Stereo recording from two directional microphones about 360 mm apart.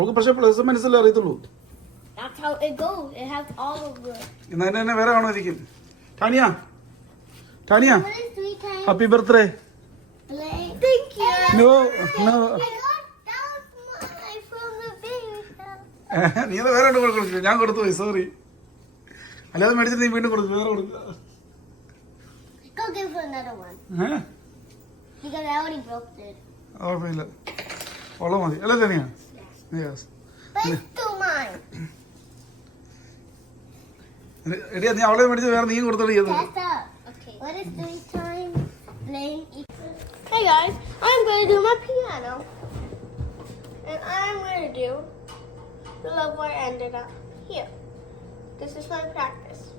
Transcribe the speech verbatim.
നമുക്ക് പക്ഷേ പ്ലസ് മനസ്സിലേ അറിയത്തുള്ളൂ. ഇന്ന് തന്നെ വേറെ കാണുമായിരിക്കും. Tanya Tanya happy birthday. No no നീ അത് വേറെ കൊടുത്തു. ഞാൻ കൊടുത്തു പോയി, സോറി. അല്ലാതെ മേടിച്ചിട്ട് നീ വീണ്ടും കൊടുത്തു. വേറെ കൊടുക്കുക. ഓർമ്മയില്ല, ഉള്ള മതി അല്ലേ തന്നെയാ? എടിയാ നീ അവളെ മേടിച്ച് വേറെ നീ കൊടുത്തോളൂ. Hey guys, I'm going to do my piano. And I'm going to do the love where I ended up here. This is my practice.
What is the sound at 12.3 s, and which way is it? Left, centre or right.
A child's voice, right.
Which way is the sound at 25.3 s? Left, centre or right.
Centre.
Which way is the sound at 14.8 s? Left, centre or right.
Centre.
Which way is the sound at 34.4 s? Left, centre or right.
Centre.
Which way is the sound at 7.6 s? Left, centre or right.
Centre.